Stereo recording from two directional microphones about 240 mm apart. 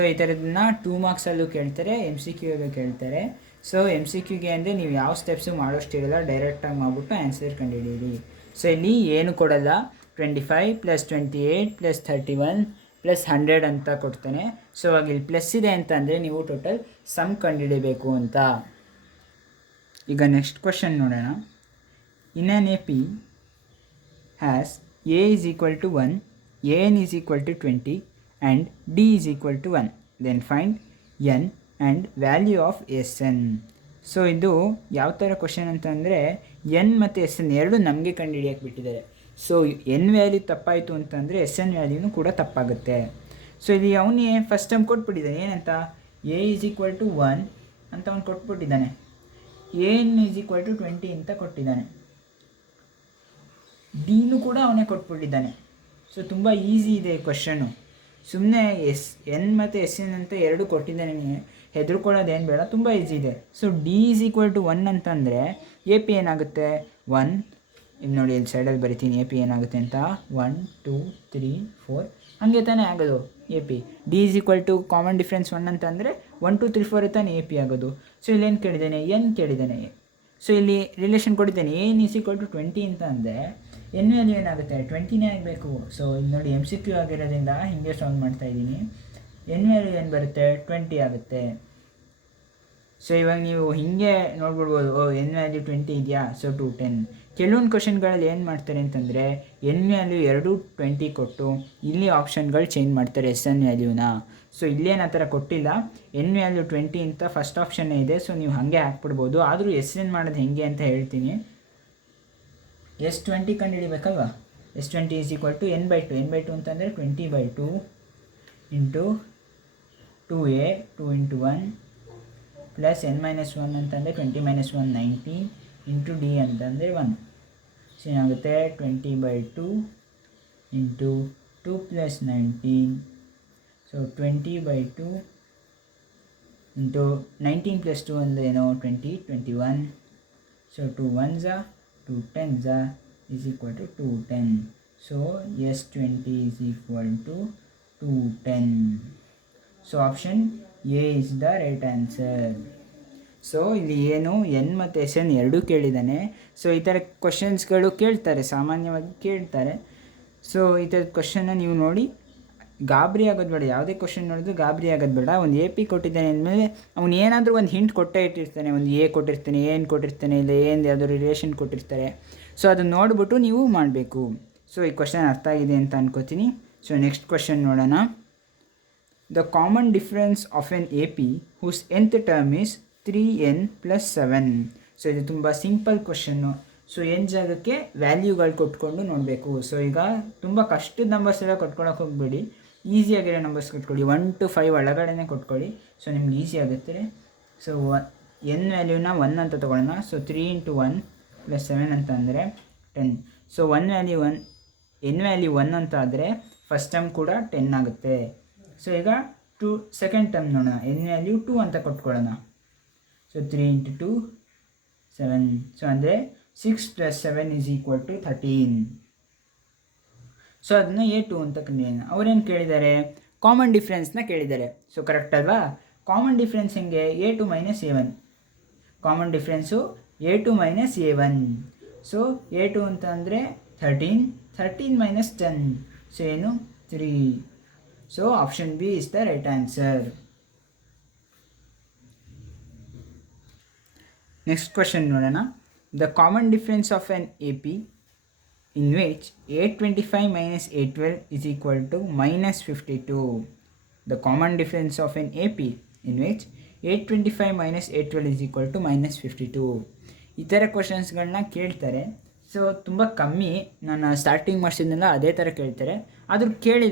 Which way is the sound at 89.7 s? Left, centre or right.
Right.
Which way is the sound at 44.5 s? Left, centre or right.
Right.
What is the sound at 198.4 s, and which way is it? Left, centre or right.
Speech, right.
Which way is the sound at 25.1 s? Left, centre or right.
Right.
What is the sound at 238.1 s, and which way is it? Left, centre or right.
Speech, right.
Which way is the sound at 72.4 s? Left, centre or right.
Right.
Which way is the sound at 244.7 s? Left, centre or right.
Right.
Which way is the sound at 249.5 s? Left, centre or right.
Right.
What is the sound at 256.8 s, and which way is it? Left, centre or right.
Speech, right.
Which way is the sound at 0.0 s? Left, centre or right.
Right.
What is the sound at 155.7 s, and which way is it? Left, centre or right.
Speech, right.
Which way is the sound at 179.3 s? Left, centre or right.
Right.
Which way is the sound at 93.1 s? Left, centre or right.
Right.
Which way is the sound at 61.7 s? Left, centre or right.
Right.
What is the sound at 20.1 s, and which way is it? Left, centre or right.
Speech, right.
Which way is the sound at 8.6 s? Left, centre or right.
Right.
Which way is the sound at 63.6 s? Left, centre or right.
Right.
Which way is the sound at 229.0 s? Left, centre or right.
Right.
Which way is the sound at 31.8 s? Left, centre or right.
Right.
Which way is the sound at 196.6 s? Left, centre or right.
Right.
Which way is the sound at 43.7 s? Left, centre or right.
Right.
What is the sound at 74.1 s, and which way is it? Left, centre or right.
Speech, right.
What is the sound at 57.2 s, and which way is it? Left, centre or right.
Speech, right.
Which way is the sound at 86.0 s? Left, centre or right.
Right.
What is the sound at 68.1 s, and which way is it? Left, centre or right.
Speech, right.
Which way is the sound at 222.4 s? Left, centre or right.
Right.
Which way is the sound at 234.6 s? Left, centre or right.
Right.